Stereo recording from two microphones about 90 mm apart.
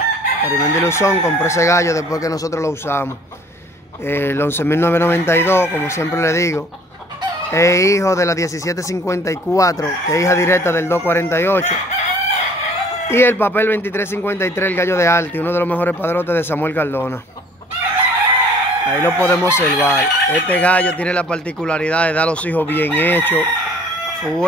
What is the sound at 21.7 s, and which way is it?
Chicken, 15° left (ahead or behind).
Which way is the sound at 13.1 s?
25° left (ahead or behind).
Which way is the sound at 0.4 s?
30° left (ahead or behind).